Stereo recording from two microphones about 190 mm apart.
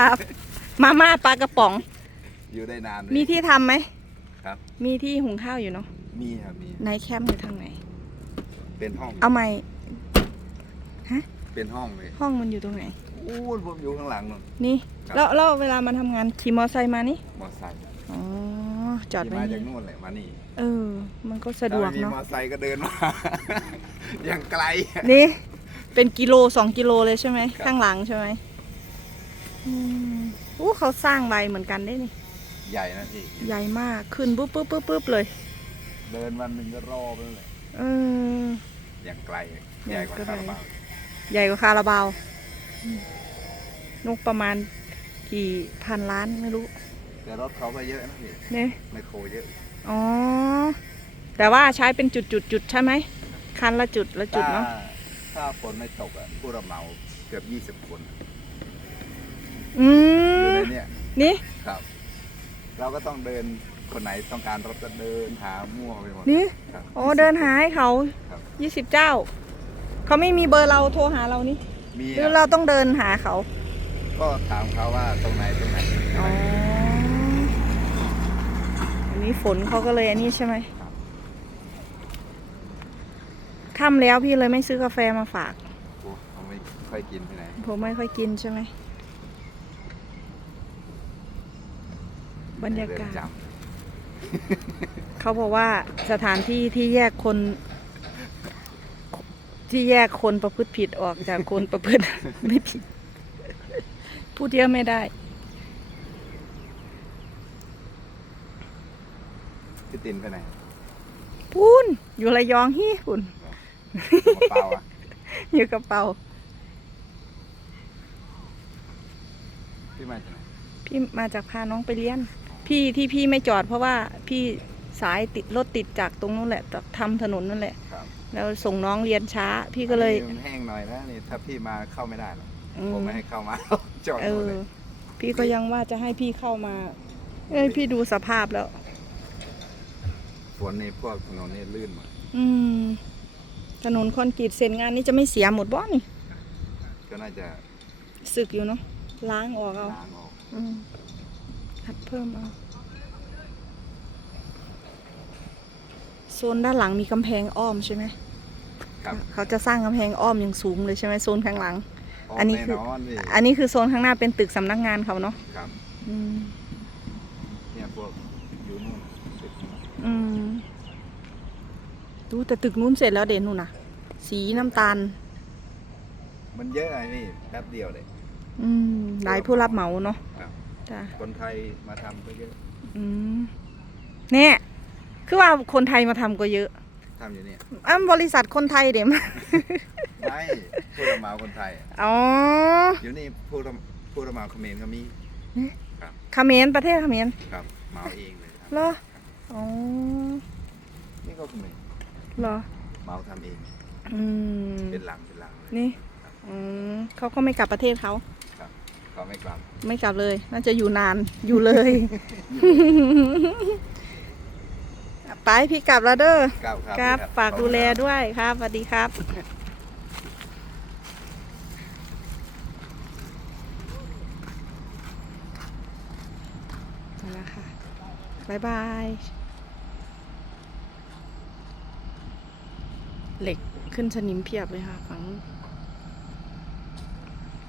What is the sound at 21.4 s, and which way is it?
Speech, 5° left (ahead or behind).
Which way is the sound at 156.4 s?
35° right (ahead or behind).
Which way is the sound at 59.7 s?
15° right (ahead or behind).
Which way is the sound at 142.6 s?
35° right (ahead or behind).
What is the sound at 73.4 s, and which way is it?
Vehicle, 40° right (ahead or behind).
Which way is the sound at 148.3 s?
35° right (ahead or behind).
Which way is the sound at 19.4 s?
5° left (ahead or behind).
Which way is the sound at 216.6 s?
Centre (ahead or behind).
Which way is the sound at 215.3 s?
20° right (ahead or behind).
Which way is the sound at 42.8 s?
45° left (ahead or behind).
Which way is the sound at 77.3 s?
40° right (ahead or behind).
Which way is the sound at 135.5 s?
35° right (ahead or behind).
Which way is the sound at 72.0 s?
Centre (ahead or behind).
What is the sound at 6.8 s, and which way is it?
Speech, 20° right (ahead or behind).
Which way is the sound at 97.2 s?
25° right (ahead or behind).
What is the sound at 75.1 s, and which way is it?
Speech, 55° right (ahead or behind).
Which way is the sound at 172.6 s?
25° right (ahead or behind).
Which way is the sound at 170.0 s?
10° right (ahead or behind).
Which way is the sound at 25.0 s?
15° right (ahead or behind).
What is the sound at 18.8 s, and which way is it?
Speech, 25° right (ahead or behind).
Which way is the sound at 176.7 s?
10° left (ahead or behind).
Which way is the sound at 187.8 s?
10° right (ahead or behind).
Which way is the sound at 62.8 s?
5° right (ahead or behind).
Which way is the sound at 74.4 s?
45° right (ahead or behind).